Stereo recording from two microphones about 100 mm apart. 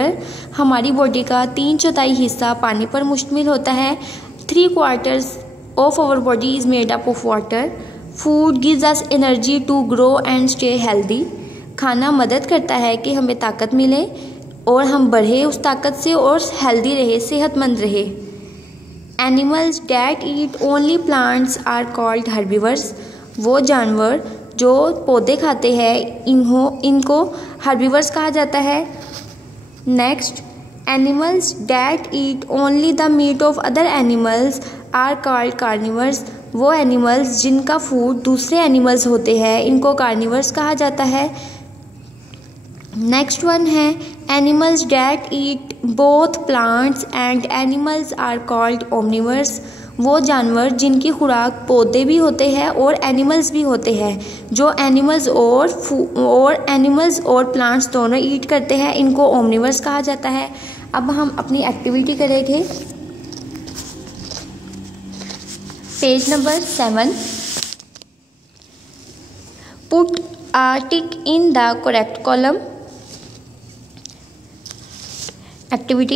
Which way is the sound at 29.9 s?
40° left (ahead or behind).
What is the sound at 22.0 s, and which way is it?
A woman's voice, 50° left (ahead or behind).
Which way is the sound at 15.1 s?
55° left (ahead or behind).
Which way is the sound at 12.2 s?
60° left (ahead or behind).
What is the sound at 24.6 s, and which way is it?
A woman's voice, 55° left (ahead or behind).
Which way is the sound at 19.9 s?
55° left (ahead or behind).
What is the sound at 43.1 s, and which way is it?
A woman's voice, 55° left (ahead or behind).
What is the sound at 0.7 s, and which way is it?
A woman's voice, 55° left (ahead or behind).